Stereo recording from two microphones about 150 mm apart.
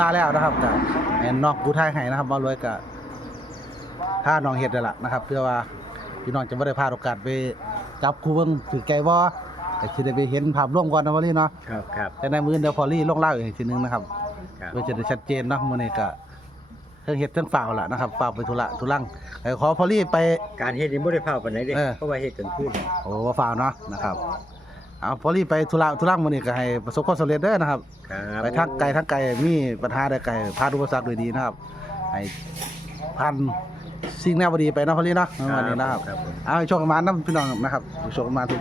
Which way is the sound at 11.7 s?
5° left (ahead or behind).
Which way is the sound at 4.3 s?
Centre (ahead or behind).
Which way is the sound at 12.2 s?
10° right (ahead or behind).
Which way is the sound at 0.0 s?
10° right (ahead or behind).